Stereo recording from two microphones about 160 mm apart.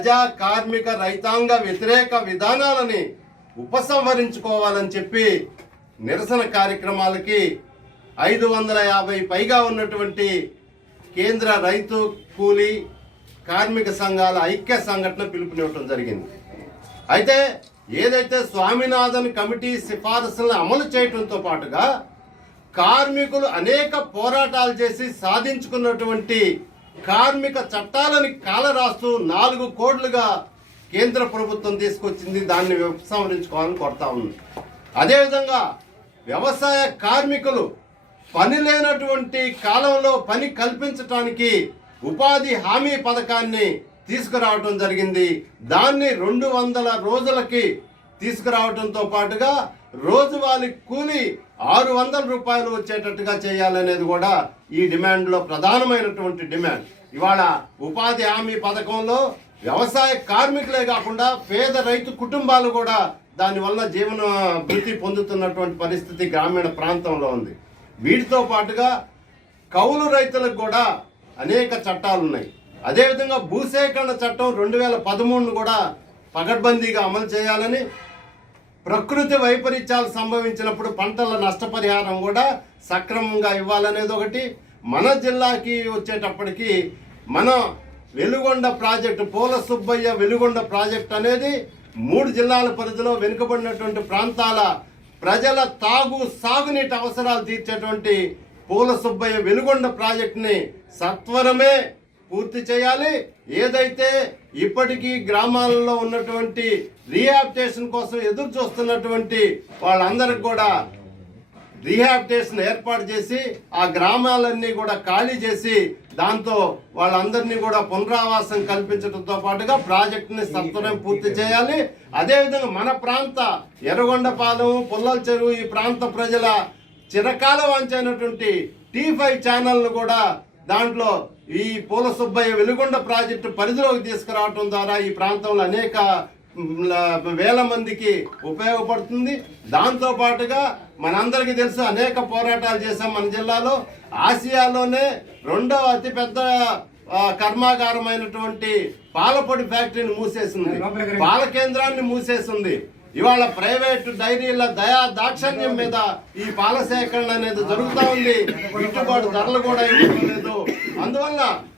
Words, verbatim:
ప్రజా కార్మిక రైతాంగ వ్యతిరేక విధానాలని ఉపసంహరించుకోవాలని చెప్పి నిరసన కార్యక్రమాలకి ఐదు వందల యాభై పైగా ఉన్నటువంటి కేంద్ర రైతు కూలీ కార్మిక సంఘాల ఐక్య సంఘటన పిలుపునివ్వడం జరిగింది. అయితే ఏదైతే స్వామినాథన్ కమిటీ సిఫారసులను అమలు చేయడంతో పాటుగా కార్మికులు అనేక పోరాటాలు చేసి సాధించుకున్నటువంటి కార్మిక చట్టాలని కాలరాస్తూ నాలుగు కోట్లుగా కేంద్ర ప్రభుత్వం తీసుకొచ్చింది. దాన్ని ఉపసంహరించుకోవాలని కోరుతా ఉంది. అదేవిధంగా వ్యవసాయ కార్మికులు పని లేనటువంటి కాలంలో పని కల్పించడానికి ఉపాధి హామీ పథకాన్ని తీసుకురావటం జరిగింది. దాన్ని రెండు వందల రోజులకి తీసుకురావడంతో పాటుగా రోజువారీ కూలి ఆరు వందల రూపాయలు వచ్చేటట్టుగా చేయాలనేది కూడా ఈ డిమాండ్లో ప్రధానమైనటువంటి డిమాండ్. ఇవాళ ఉపాధి హామీ పథకంలో వ్యవసాయ కార్మికులే కాకుండా పేద రైతు కుటుంబాలు కూడా దానివల్ల జీవన భృతి పొందుతున్నటువంటి పరిస్థితి గ్రామీణ ప్రాంతంలో ఉంది. వీటితో పాటుగా కౌలు రైతులకు కూడా అనేక చట్టాలు ఉన్నాయి. అదేవిధంగా భూసేకరణ చట్టం రెండు వేల పదమూడును కూడా పకడ్బందీగా అమలు చేయాలని, ప్రకృతి వైపరీత్యాలు సంభవించినప్పుడు పంటల నష్టపరిహారం కూడా సక్రమంగా ఇవ్వాలనేది ఒకటి. మన జిల్లాకి వచ్చేటప్పటికి మన వెలుగొండ ప్రాజెక్టు పోల సుబ్బయ్య వెలుగొండ ప్రాజెక్ట్ అనేది మూడు జిల్లాల పరిధిలో వెనుకబడినటువంటి ప్రాంతాల ప్రజల తాగు సాగునీటి అవసరాలు తీర్చేటువంటి పోల సుబ్బయ్య వెలుగొండ ప్రాజెక్టుని సత్వరమే పూర్తి చేయాలి. ఏదైతే ఇప్పటికీ గ్రామాలలో ఉన్నటువంటి రీహాబిటేషన్ కోసం ఎదురు చూస్తున్నటువంటి వాళ్ళందరికి కూడా రీహాబిటేషన్ ఏర్పాటు చేసి ఆ గ్రామాలన్నీ కూడా ఖాళీ చేసి దాంతో వాళ్ళందరినీ కూడా పునరావాసం కల్పించడంతో పాటుగా ప్రాజెక్టుని సత్వరం పూర్తి చేయాలి. అదేవిధంగా మన ప్రాంత ఎర్రగొండపాలెం, పుల్లల చెరువు ఈ ప్రాంత ప్రజల చిరకాల వాంఛైనటువంటి టీ ఫైవ్ ఛానల్ను కూడా దాంట్లో ఈ పోల సుబ్బయ్య వెలుగొండ ప్రాజెక్టు పరిధిలోకి తీసుకురావడం ద్వారా ఈ ప్రాంతంలో అనేక వేల మందికి ఉపయోగపడుతుంది. దాంతో పాటుగా మనందరికీ తెలుసు అనేక పోరాటాలు చేశాం. మన జిల్లాలో ఆసియాలోనే రెండవ అతిపెద్ద కర్మాగారమైనటువంటి పాలపొడి ఫ్యాక్టరీని మూసేసింది, పాల కేంద్రాన్ని మూసేసింది. ఇవాళ ప్రైవేటు డైరీల దయా దాక్షణ్యం మీద ఈ పాల సేకరణ అనేది జరుగుతూ ఉంది. గిట్టుబాటు ధరలు కూడా ఇవ్వడం లేదు. అందువల్ల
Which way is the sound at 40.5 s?
20° left (ahead or behind).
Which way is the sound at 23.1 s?
20° left (ahead or behind).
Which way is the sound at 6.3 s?
20° left (ahead or behind).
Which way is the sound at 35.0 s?
20° left (ahead or behind).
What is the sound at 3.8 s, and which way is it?
A man's voice, 25° left (ahead or behind).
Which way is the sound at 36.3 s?
20° left (ahead or behind).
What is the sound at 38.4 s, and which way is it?
Speech, 20° left (ahead or behind).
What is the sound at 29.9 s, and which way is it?
Speech, 20° left (ahead or behind).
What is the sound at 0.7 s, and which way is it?
A man's voice, 25° left (ahead or behind).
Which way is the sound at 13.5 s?
20° left (ahead or behind).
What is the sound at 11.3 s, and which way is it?
A man's voice, 20° left (ahead or behind).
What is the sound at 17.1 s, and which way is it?
A man's voice, 20° left (ahead or behind).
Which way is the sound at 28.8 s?
Centre (ahead or behind).